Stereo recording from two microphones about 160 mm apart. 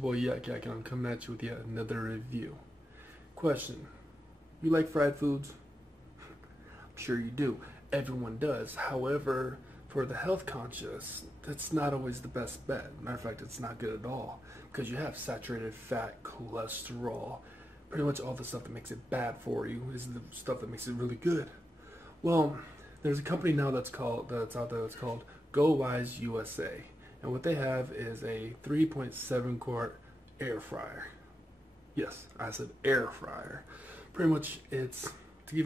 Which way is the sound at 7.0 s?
15° right (ahead or behind).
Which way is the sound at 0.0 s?
5° right (ahead or behind).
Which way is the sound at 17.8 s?
15° right (ahead or behind).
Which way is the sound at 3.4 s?
10° right (ahead or behind).